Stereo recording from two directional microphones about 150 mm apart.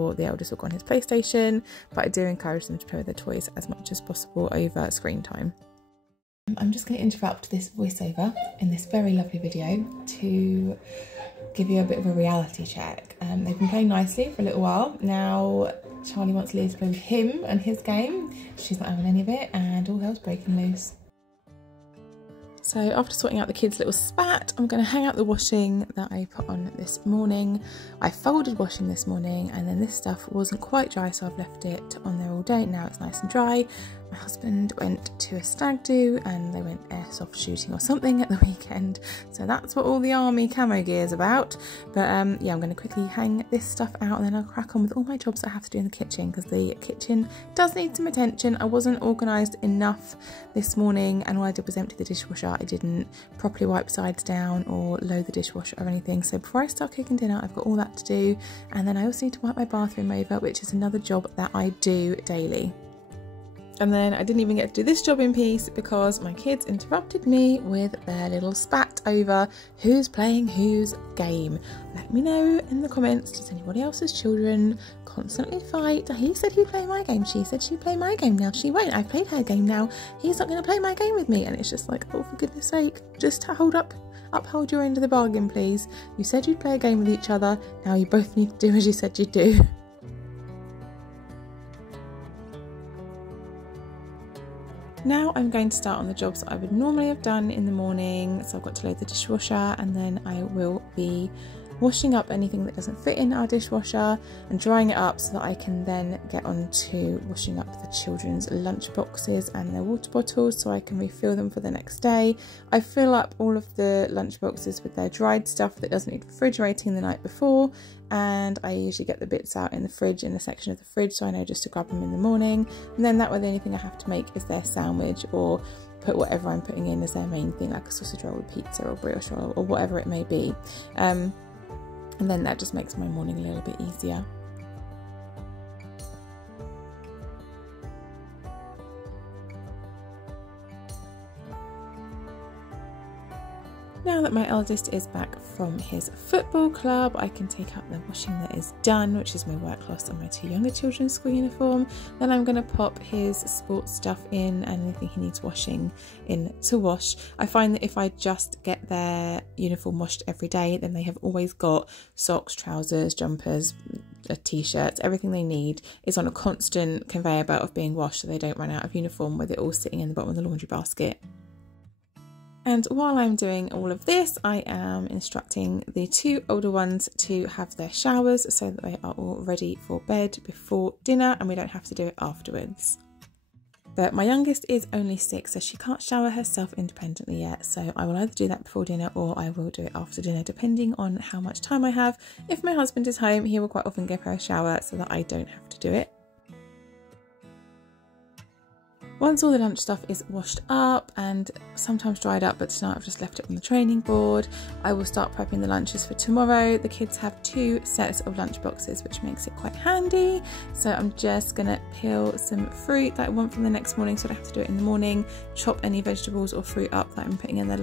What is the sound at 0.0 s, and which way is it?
Speech, 30° left (ahead or behind).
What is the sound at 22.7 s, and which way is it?
Speech, 35° left (ahead or behind).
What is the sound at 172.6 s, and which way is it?
Speech, 35° left (ahead or behind).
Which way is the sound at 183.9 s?
40° left (ahead or behind).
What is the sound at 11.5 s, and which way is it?
Speech, 10° left (ahead or behind).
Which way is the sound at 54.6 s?
5° left (ahead or behind).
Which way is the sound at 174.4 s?
40° left (ahead or behind).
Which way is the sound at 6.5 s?
15° left (ahead or behind).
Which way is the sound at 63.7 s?
45° left (ahead or behind).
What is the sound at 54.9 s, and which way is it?
Speech, 30° left (ahead or behind).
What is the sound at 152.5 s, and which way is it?
Speech, 40° left (ahead or behind).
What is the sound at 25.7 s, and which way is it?
Speech, 30° left (ahead or behind).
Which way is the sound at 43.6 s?
25° left (ahead or behind).